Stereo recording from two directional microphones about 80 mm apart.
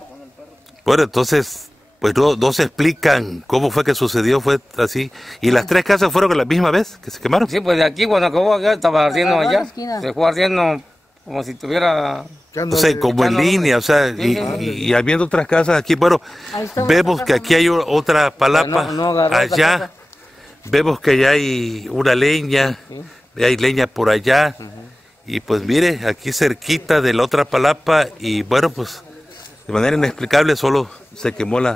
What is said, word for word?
Bueno, entonces, pues no, no se explican cómo fue que sucedió, fue así. ¿Y las tres casas fueron a la misma vez que se quemaron? Sí, pues de aquí cuando acabó acá estaba ardiendo allá. Se fue ardiendo como si tuviera... O sea, como en línea, o sea, sí, y, sí, sí. y habiendo otras casas aquí. Bueno, vemos que aquí hay otra palapa, no, no allá. Vemos que ya hay una leña, sí. hay leña por allá. Uh-huh. Y pues mire, aquí cerquita de la otra palapa y bueno, pues de manera inexplicable solo se quemó la...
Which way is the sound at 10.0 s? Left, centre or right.
Centre.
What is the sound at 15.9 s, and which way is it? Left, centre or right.
A man's voice, centre.